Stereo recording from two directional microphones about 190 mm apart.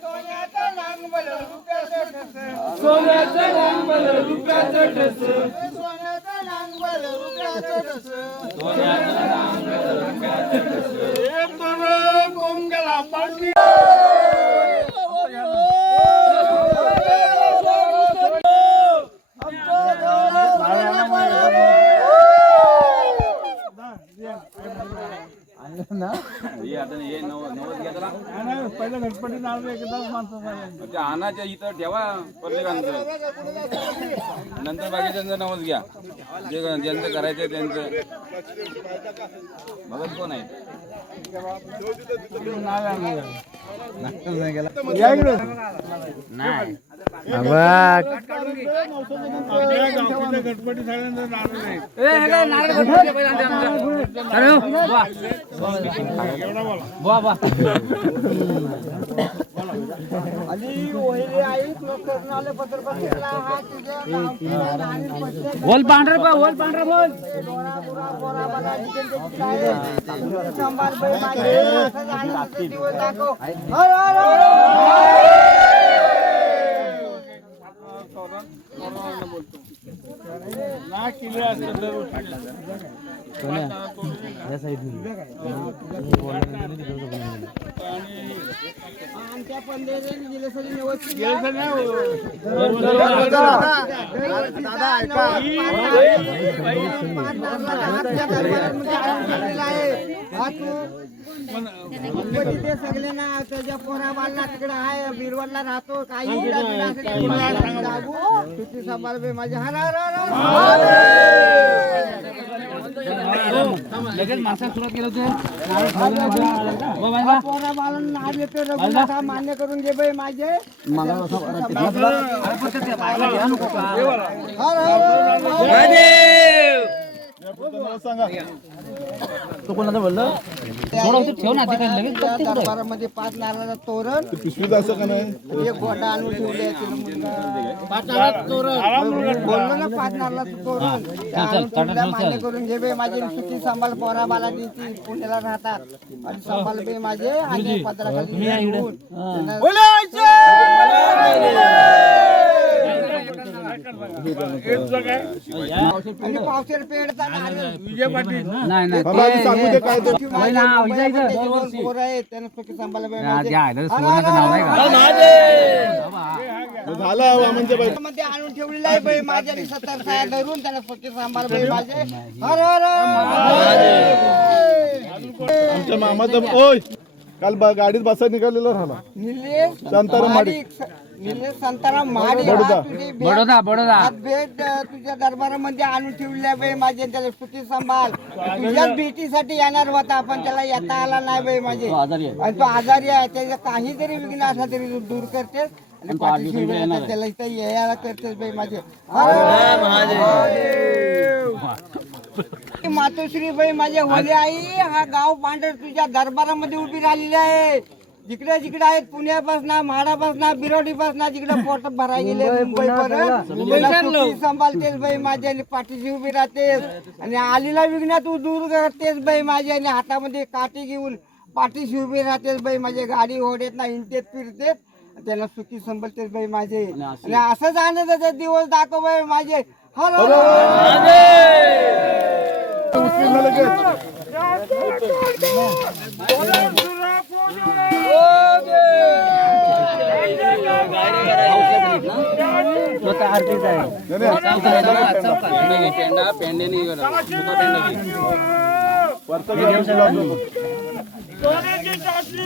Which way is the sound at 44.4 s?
60° right (ahead or behind).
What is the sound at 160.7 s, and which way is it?
Speech, 60° right (ahead or behind).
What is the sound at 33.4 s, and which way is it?
Speech, 50° right (ahead or behind).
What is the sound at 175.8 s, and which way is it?
Speech, 40° left (ahead or behind).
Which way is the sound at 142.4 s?
20° right (ahead or behind).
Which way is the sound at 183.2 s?
55° right (ahead or behind).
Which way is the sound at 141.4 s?
40° right (ahead or behind).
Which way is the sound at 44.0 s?
45° right (ahead or behind).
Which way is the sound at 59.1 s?
5° left (ahead or behind).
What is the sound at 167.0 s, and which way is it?
Speech, 40° left (ahead or behind).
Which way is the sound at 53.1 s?
50° right (ahead or behind).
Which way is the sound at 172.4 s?
30° right (ahead or behind).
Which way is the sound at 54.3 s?
65° right (ahead or behind).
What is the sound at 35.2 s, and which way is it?
A man's voice, 30° right (ahead or behind).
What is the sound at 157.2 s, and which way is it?
Speech, 50° right (ahead or behind).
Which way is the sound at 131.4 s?
45° right (ahead or behind).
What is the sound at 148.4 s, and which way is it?
Speech, 40° right (ahead or behind).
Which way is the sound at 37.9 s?
60° right (ahead or behind).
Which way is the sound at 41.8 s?
55° right (ahead or behind).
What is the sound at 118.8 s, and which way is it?
Speech, 20° right (ahead or behind).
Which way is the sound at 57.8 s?
25° left (ahead or behind).